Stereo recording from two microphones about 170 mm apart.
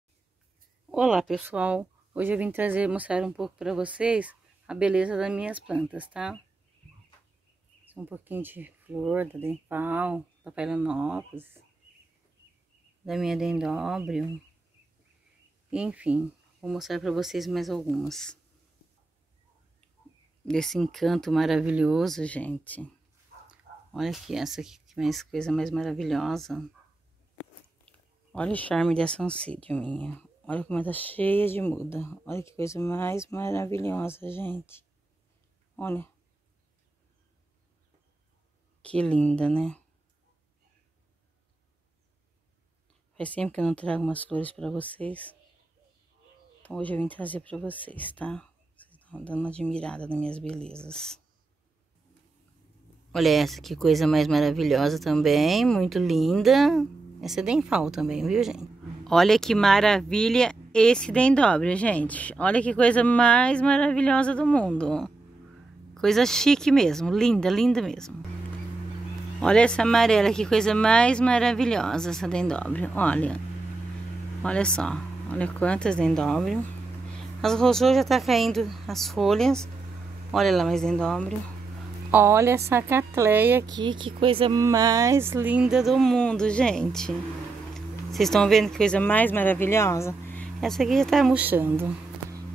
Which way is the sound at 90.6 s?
Centre (ahead or behind).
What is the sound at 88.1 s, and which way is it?
Speech, centre (ahead or behind).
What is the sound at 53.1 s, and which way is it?
Speech, centre (ahead or behind).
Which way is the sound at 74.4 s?
5° left (ahead or behind).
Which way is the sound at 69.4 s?
5° left (ahead or behind).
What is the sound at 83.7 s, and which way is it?
Speech, 30° right (ahead or behind).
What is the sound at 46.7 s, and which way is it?
Speech, 10° left (ahead or behind).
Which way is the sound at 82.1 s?
15° right (ahead or behind).